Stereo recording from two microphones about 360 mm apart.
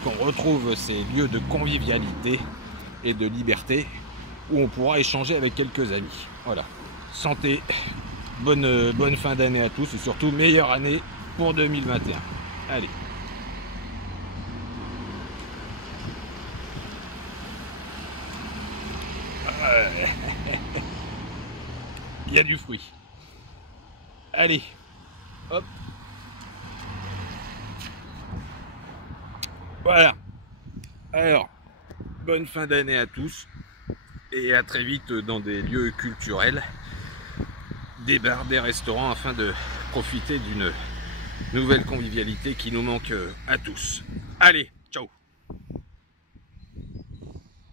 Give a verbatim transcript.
qu'on retrouve ces lieux de convivialité et de liberté où on pourra échanger avec quelques amis. Voilà. Santé, bonne, bonne fin d'année à tous et surtout meilleure année pour deux mille vingt et un. Allez. Il y a du fruit. Allez, hop. Voilà. Alors, bonne fin d'année à tous et à très vite dans des lieux culturels, des bars, des restaurants, afin de profiter d'une nouvelle convivialité qui nous manque à tous. Allez, ciao.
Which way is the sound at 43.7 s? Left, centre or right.
Right.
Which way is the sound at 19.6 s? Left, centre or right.
Centre.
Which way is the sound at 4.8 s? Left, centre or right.
Centre.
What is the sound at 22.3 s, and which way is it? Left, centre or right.
Speech, centre.